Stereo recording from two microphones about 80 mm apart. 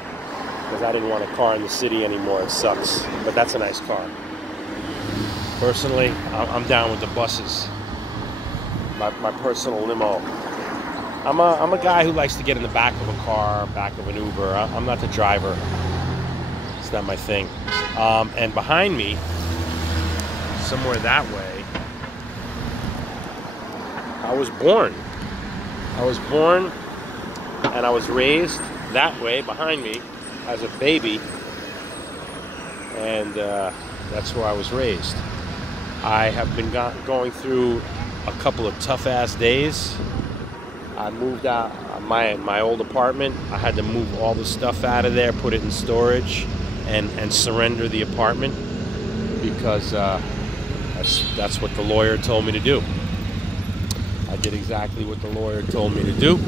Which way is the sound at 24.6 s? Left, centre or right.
Centre.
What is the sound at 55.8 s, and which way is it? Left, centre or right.
Speech, centre.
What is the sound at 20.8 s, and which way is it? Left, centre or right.
Speech, left.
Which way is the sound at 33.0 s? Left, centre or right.
Centre.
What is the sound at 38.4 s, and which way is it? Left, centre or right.
Speech, centre.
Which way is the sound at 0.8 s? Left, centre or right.
Right.